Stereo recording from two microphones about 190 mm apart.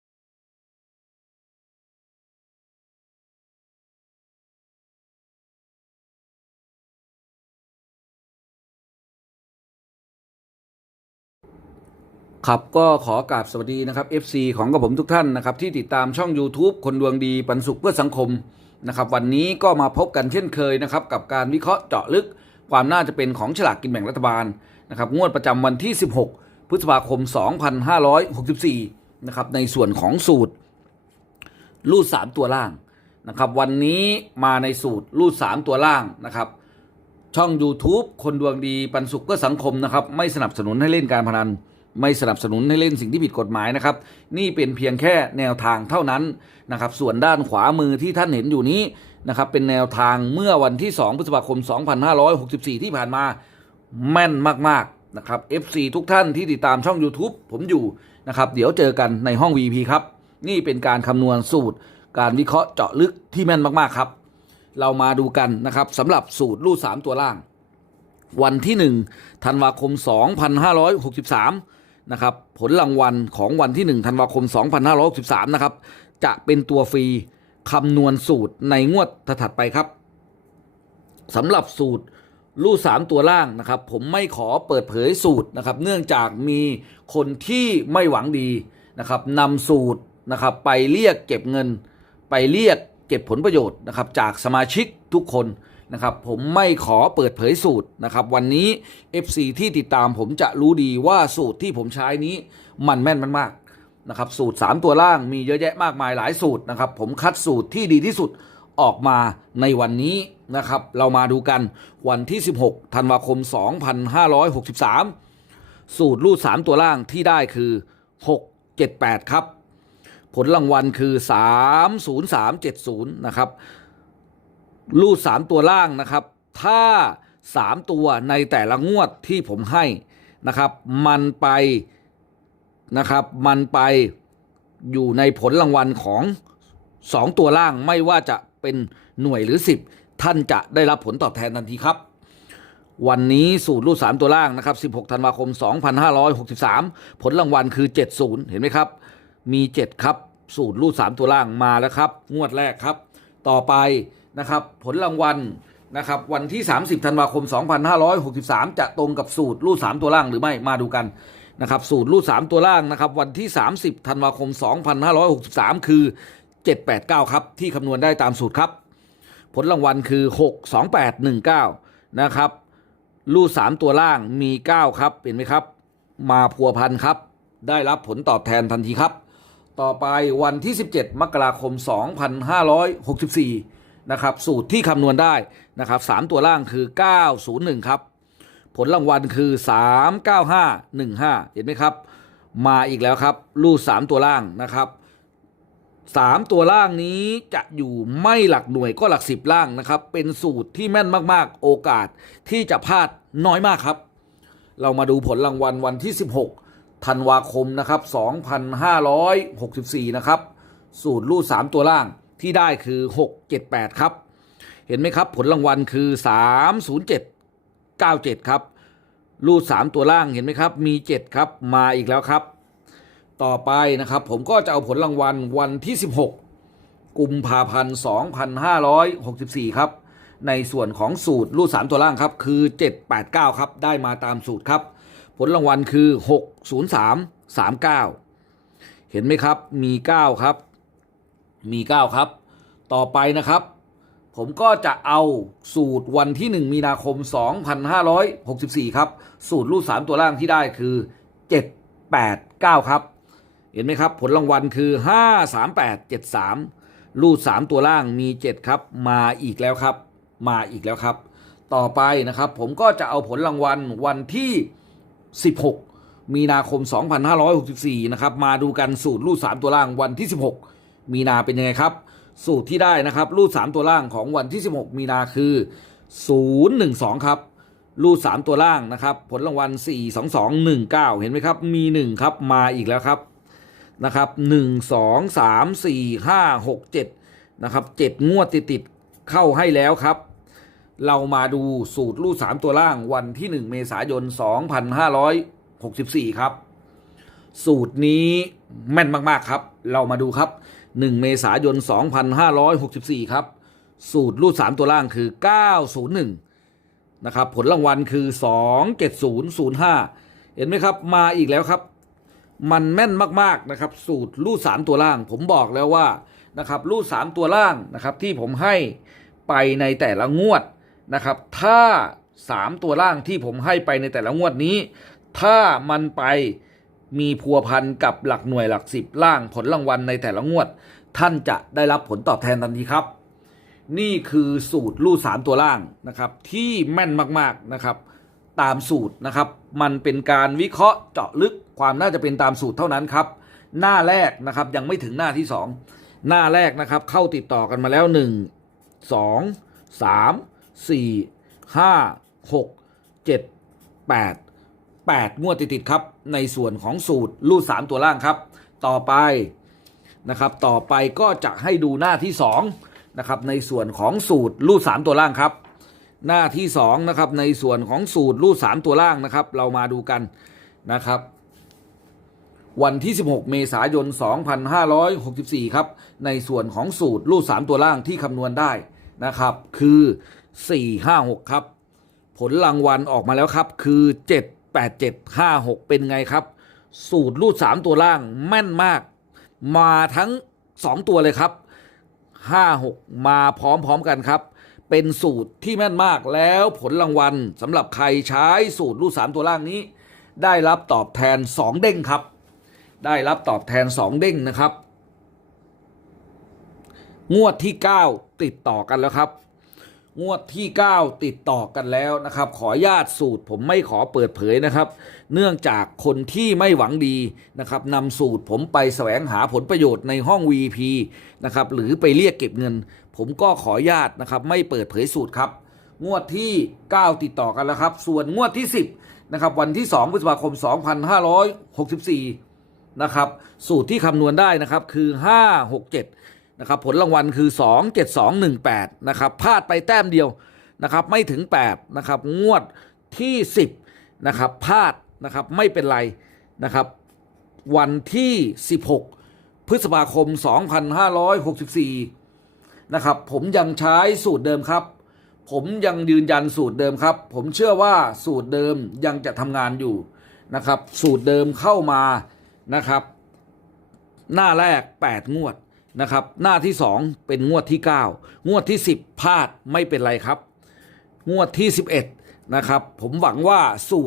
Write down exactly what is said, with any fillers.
ครับก็ขอกราบสวัสดีนะครับ เอฟ ซี ของกับผมทุกท่านนะครับที่ติดตามช่อง YouTube คนดวงดีปันสุขเพื่อสังคมนะครับวันนี้ก็มาพบกันเช่นเคยนะครับกับการวิเคราะห์เจาะลึกความน่าจะเป็นของฉลากกินแบ่งรัฐบาลนะครับงวดประจำวันที่สิบหกพฤษภาคมสองพันห้าร้อยหกสิบสี่นะครับในส่วนของสูตรรูดสามตัวล่างนะครับวันนี้มาในสูตรรูดสามตัวล่างนะครับช่อง YouTube คนดวงดีปันสุขเพื่อสังคมนะครับไม่สนับสนุนให้เล่นการพนันไม่สนับสนุนให้เล่นสิ่งที่ผิดกฎหมายนะครับนี่เป็นเพียงแค่แนวทางเท่านั้นนะครับส่วนด้านขวามือที่ท่านเห็นอยู่นี้นะครับเป็นแนวทางเมื่อวันที่สองพฤษภาคมสองพันห้าร้อยหกสิบสี่ที่ผ่านมาแม่นมากๆนะครับ เอฟ ซี ทุกท่านที่ติดตามช่อง YouTube ผมอยู่นะครับเดี๋ยวเจอกันในห้อง วี พี ครับนี่เป็นการคำนวณสูตรการวิเคราะห์เจาะลึกที่แม่นมากๆครับเรามาดูกันนะครับสำหรับสูตรรูดสามตัวล่างวันที่หนึ่งธันวาคมสองพันห้าร้อยหกสิบสามนะครับผลรางวัลของวันที่หนึ่งธันวาคมสองพันห้าร้อยหกสิบสามนะครับจะเป็นตัวฟรีคำนวณสูตรในงวดถัดไปครับสำหรับสูตรรูดสามตัวล่างนะครับผมไม่ขอเปิดเผยสูตรนะครับเนื่องจากมีคนที่ไม่หวังดีนะครับนำสูตรนะครับไปเรียกเก็บเงินไปเรียกเก็บผลประโยชน์นะครับจากสมาชิกทุกคนนะครับผมไม่ขอเปิดเผยสูตรนะครับวันนี้ เอฟ ซี ที่ติดตามผมจะรู้ดีว่าสูตรที่ผมใช้นี้มันแม่นมันมากนะครับสูตรสามตัวล่างมีเยอะแยะมากมายหลายสูตรนะครับผมคัดสูตรที่ดีที่สุดออกมาในวันนี้นะครับเรามาดูกันวันที่สิบหกธันวาคมสองพันห้าร้อยหกสิบสามสูตรรูดสามตัวล่างที่ได้คือหก เจ็ด แปดครับผลรางวัลคือสาม ศูนย์ สาม เจ็ด ศูนย์นะครับรูดสามตัวล่างนะครับถ้าสามตัวในแต่ละงวดที่ผมให้นะครับมันไปนะครับมันไปอยู่ในผลรางวัลของสองตัวล่างไม่ว่าจะเป็นหน่วยหรือสิบท่านจะได้รับผลตอบแทนทันทีครับวันนี้สูตรรูดสามตัวล่างนะครับสิบหกธันวาคมสองพันห้าร้อยหกสิบสามผลรางวัลคือเจ็ดสิบเห็นไหมครับมีเจ็ดครับสูตรรูดสามตัวล่างมาแล้วครับงวดแรกครับต่อไปนะครับผลรางวัลนะครับวันที่สามสิบธันวาคมสองพันห้าร้อยหกสิบสามจะตรงกับสูตรรูดสามตัวล่างหรือไม่มาดูกันนะครับสูตรรูดสามตัวล่างนะครับวันที่สามสิบธันวาคมสองพันห้าร้อยหกสิบสามคือเจ็ด แปด เก้าครับที่คำนวณได้ตามสูตรครับผลรางวัลคือหก สอง แปด หนึ่ง เก้านะครับรูดสามตัวล่างมีเก้าครับเห็นไหมครับมาพัวพันครับได้รับผลตอบแทนทันทีครับต่อไปวันที่สิบเจ็ดมกราคมสองพันห้าร้อยหกสิบสี่นะครับสูตรที่คำนวณได้นะครับสามตัวล่างคือเก้า ศูนย์ หนึ่งครับผลรางวัลคือสาม เก้า ห้า หนึ่ง ห้าเห็นไหมครับมาอีกแล้วครับรูดสามตัวล่างนะครับสามตัวล่างนี้จะอยู่ไม่หลักหน่วยก็หลักสิบล่างนะครับเป็นสูตรที่แม่นมากๆโอกาสที่จะพลาดน้อยมากครับเรามาดูผลรางวัลวันที่สิบหกธันวาคมนะครับสองพันห้าร้อยหกสิบสี่นะครับสูตรรูดสามตัวล่างที่ได้คือหก เจ็ด แปดครับเห็นไหมครับผลรางวัลคือสาม ศูนย์ เจ็ด เก้า เจ็ดครับรูดสามตัวล่างเห็นไหมครับมีเจ็ดครับมาอีกแล้วครับต่อไปนะครับผมก็จะเอาผลรางวัลวันที่สิบหกกุมภาพันธ์สองพันห้าร้อยหกสิบสี่ครับในส่วนของสูตรรูดสามตัวล่างครับคือเจ็ด แปด เก้าครับได้มาตามสูตรครับผลรางวัลคือหก ศูนย์ สาม สาม เก้าเห็นไหมครับมีเก้าครับ มีเก้าครับต่อไปนะครับผมก็จะเอาสูตรวันที่หนึ่งมีนาคมสองพันห้าร้อยหกสิบสี่ครับสูตรรูดสามตัวล่างที่ได้คือเจ็ด แปด เก้าครับเห็นไหมครับผลรางวัลคือห้า สาม แปด เจ็ด สามรูดสามตัวล่างมีเจ็ดครับมาอีกแล้วครับมาอีกแล้วครับต่อไปนะครับผมก็จะเอาผลรางวัลวันที่สิบหกมีนาคมสองพันห้าร้อยหกสิบสี่นะครับมาดูกันสูตรรูดสามตัวล่างวันที่สิบหกมีนาเป็นยังไงครับสูตรที่ได้นะครับรูดสามตัวล่างของวันที่สิบหกมีนาคือศูนย์ หนึ่ง สองครับรูดสามตัวล่างนะครับผลรางวัลสี่ สอง สอง หนึ่ง เก้าเห็นไหมครับมีหนึ่งครับมาอีกแล้วครับนะครับหนึ่ง สอง สาม สี่ ห้า หก เจ็ดนะครับเจ็ดงวดติดๆเข้าให้แล้วครับเรามาดูสูตรรูดสามตัวล่างวันที่หนึ่งเมษายนสองพันห้าร้อยหกสิบสี่ครับสูตรนี้แม่นมากๆครับเรามาดูครับหนึ่งเมษายนสองพันห้าร้อยหกสิบสี่ครับสูตรรูดสามตัวล่างคือเก้า ศูนย์ หนึ่งนะครับผลรางวัลคือสอง เจ็ด ศูนย์ ศูนย์ ห้าเห็นไหมครับมาอีกแล้วครับมันแม่นมากๆนะครับสูตรรูดสามตัวล่างผมบอกแล้วว่านะครับรูดสามตัวล่างนะครับที่ผมให้ไปในแต่ละงวดนะครับถ้าสามตัวล่างที่ผมให้ไปในแต่ละงวดนี้ถ้ามันไปมีพัวพันกับหลักหน่วยหลักสิบล่างผลรางวัลในแต่ละงวดท่านจะได้รับผลตอบแทนทันทีครับนี่คือสูตรรูดสามตัวล่างนะครับที่แม่นมากๆนะครับตามสูตรนะครับมันเป็นการวิเคราะห์เจาะลึกความน่าจะเป็นตามสูตรเท่านั้นครับหน้าแรกนะครับยังไม่ถึงหน้าที่สองหน้าแรกนะครับเข้าติดต่อกันมาแล้วหนึ่ง สอง สาม สี่ ห้า หก เจ็ด แปด แปดงวดติดๆครับในส่วนของสูตรรูดสามตัวล่างครับต่อไปนะครับต่อไปก็จะให้ดูหน้าที่สองนะครับในส่วนของสูตรรูดสามตัวล่างครับหน้าที่สองนะครับในส่วนของสูตรรูดสามตัวล่างนะครับเรามาดูกันนะครับวันที่สิบหกเมษายนสองพันห้าร้อยหกสิบสี่ครับในส่วนของสูตรรูดสามตัวล่างที่คำนวณได้นะครับคือสี่ ห้า หกครับผลรางวัลออกมาแล้วครับคือเจ็ด แปด เจ็ด ห้า หกเป็นไงครับสูตรรูดสามตัวล่างแม่นมากมาทั้งสองตัวเลยครับห้า หกมาพร้อมๆกันครับเป็นสูตรที่แม่นมากแล้วผลรางวัลสำหรับใครใช้สูตรรูดสามตัวล่างนี้ได้รับตอบแทนสองเด้งครับได้รับตอบแทนสองเด้งนะครับงวดที่เก้าติดต่อกันแล้วครับงวดที่เก้าติดต่อกันแล้วนะครับขออนุญาตสูตรผมไม่ขอเปิดเผยนะครับเนื่องจากคนที่ไม่หวังดีนะครับนำสูตรผมไปแสวงหาผลประโยชน์ในห้อง วี ไอ พี นะครับหรือไปเรียกเก็บเงินผมก็ขออนุญาตนะครับไม่เปิดเผยสูตรครับงวดที่เก้าติดต่อกันแล้วครับส่วนงวดที่สิบนะครับวันที่สองพฤษภาคมสองพันห้าร้อยหกสิบสี่นะครับสูตรที่คำนวณได้นะครับคือห้า หก เจ็ดนะครับผลรางวัลคือสอง เจ็ด สอง หนึ่ง แปดนะครับพลาดไปแต้มเดียวนะครับไม่ถึงแปดนะครับงวดที่สิบนะครับพลาดนะครับไม่เป็นไรนะครับวันที่สิบหกพฤษภาคมสองพันห้าร้อยหกสิบสี่นะครับผมยังใช้สูตรเดิมครับผมยังยืนยันสูตรเดิมครับผมเชื่อว่าสูตรเดิมยังจะทำงานอยู่นะครับสูตรเดิมเข้ามานะครับหน้าแรกแปดงวดนะครับหน้าที่สองเป็นงวดที่เก้างวดที่สิบพลาดไม่เป็นไรครับงวดที่สิบเอ็ดนะครับผมหวังว่าสูตร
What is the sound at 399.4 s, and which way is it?
Speech, 20° left (ahead or behind).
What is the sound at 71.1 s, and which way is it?
Speech, 65° left (ahead or behind).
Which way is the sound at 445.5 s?
65° left (ahead or behind).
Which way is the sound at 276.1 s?
40° left (ahead or behind).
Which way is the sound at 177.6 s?
35° left (ahead or behind).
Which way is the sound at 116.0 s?
70° left (ahead or behind).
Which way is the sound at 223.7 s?
25° left (ahead or behind).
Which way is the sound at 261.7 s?
20° left (ahead or behind).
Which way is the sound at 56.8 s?
10° right (ahead or behind).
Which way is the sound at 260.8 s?
30° left (ahead or behind).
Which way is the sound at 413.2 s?
65° left (ahead or behind).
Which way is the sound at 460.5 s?
20° left (ahead or behind).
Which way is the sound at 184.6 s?
40° left (ahead or behind).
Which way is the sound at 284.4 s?
55° left (ahead or behind).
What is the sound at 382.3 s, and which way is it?
Speech, 45° left (ahead or behind).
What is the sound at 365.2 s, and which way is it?
Speech, 10° left (ahead or behind).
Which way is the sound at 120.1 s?
60° left (ahead or behind).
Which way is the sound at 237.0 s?
50° left (ahead or behind).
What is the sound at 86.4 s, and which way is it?
Speech, 15° left (ahead or behind).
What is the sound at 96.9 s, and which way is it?
Speech, 40° left (ahead or behind).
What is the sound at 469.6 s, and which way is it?
Speech, 55° left (ahead or behind).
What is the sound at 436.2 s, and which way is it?
A man's voice, 45° left (ahead or behind).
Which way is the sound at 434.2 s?
65° left (ahead or behind).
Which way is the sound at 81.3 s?
65° left (ahead or behind).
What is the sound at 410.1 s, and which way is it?
Speech, 30° left (ahead or behind).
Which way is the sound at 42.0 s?
15° left (ahead or behind).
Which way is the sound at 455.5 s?
Centre (ahead or behind).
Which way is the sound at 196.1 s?
45° left (ahead or behind).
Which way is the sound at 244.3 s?
15° left (ahead or behind).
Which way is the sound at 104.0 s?
5° left (ahead or behind).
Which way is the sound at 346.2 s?
45° left (ahead or behind).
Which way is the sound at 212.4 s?
45° left (ahead or behind).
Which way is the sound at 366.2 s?
45° left (ahead or behind).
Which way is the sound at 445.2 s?
45° left (ahead or behind).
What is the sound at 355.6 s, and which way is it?
Speech, 30° left (ahead or behind).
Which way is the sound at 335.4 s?
25° left (ahead or behind).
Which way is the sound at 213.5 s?
50° left (ahead or behind).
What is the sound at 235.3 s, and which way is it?
Speech, 50° left (ahead or behind).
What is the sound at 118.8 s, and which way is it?
Speech, 60° left (ahead or behind).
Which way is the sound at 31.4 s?
55° left (ahead or behind).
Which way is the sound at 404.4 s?
65° left (ahead or behind).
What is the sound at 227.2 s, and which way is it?
Speech, 45° left (ahead or behind).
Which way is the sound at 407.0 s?
35° left (ahead or behind).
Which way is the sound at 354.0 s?
45° left (ahead or behind).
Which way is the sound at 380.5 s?
65° left (ahead or behind).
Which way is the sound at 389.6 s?
50° left (ahead or behind).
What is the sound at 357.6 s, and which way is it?
Speech, 10° left (ahead or behind).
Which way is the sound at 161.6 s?
55° left (ahead or behind).